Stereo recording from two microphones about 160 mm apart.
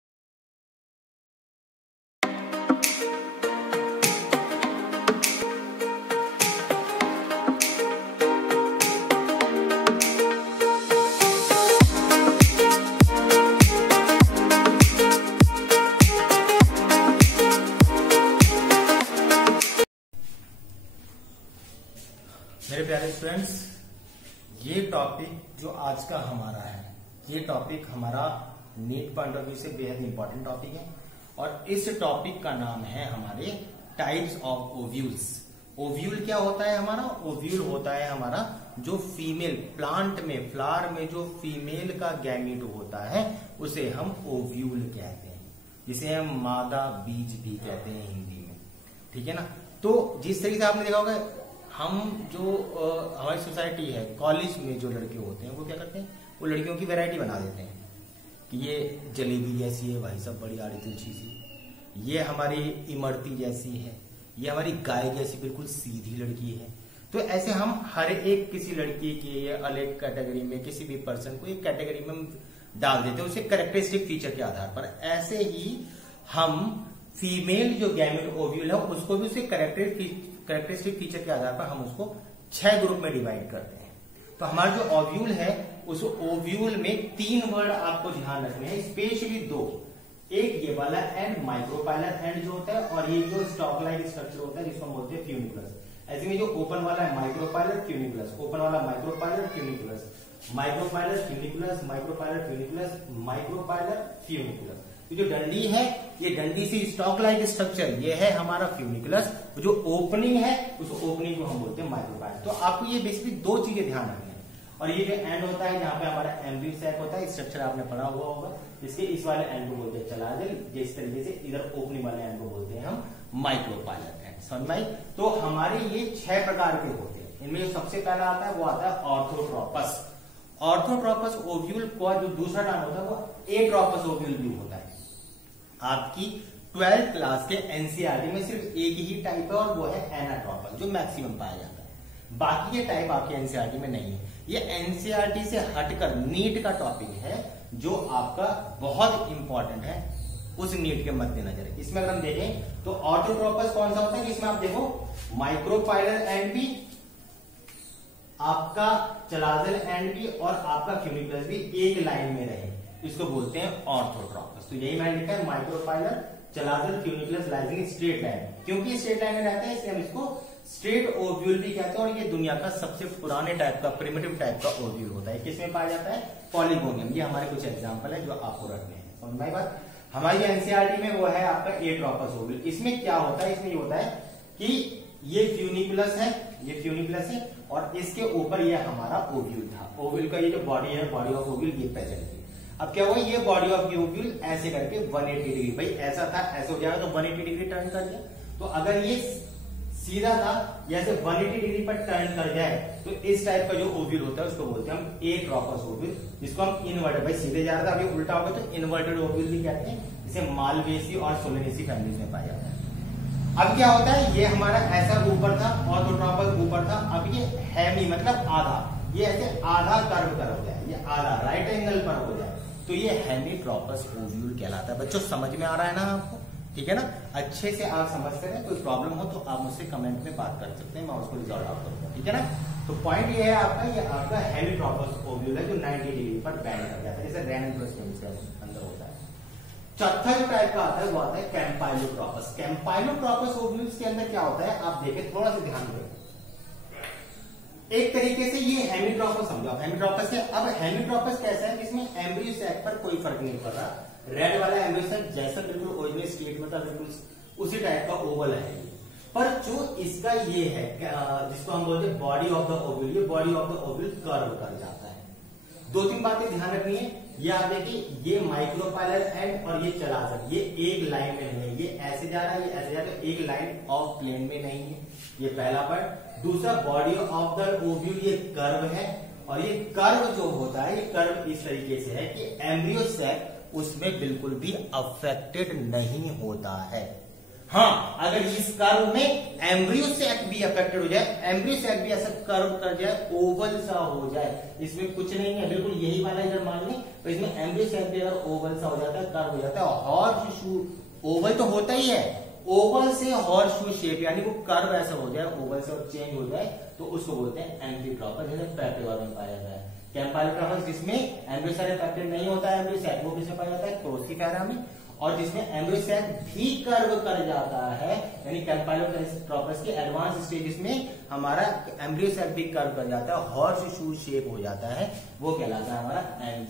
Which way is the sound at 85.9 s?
Centre (ahead or behind).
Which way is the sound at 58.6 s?
Centre (ahead or behind).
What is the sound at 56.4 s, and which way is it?
Mantra, centre (ahead or behind).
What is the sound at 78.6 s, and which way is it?
Speech, 10° right (ahead or behind).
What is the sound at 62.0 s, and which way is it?
Mantra, 5° right (ahead or behind).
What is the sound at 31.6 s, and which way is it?
A man's voice, 10° right (ahead or behind).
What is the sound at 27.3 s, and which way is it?
A man's voice, 20° right (ahead or behind).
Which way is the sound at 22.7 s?
10° right (ahead or behind).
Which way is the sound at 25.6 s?
20° right (ahead or behind).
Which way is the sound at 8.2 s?
Centre (ahead or behind).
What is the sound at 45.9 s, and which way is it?
A man's voice, 15° right (ahead or behind).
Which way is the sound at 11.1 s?
Centre (ahead or behind).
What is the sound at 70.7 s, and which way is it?
A man's voice, centre (ahead or behind).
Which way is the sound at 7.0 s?
Centre (ahead or behind).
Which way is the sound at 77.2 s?
15° right (ahead or behind).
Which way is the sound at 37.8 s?
Centre (ahead or behind).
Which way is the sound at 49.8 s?
Centre (ahead or behind).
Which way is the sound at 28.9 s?
20° right (ahead or behind).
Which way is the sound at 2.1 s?
Centre (ahead or behind).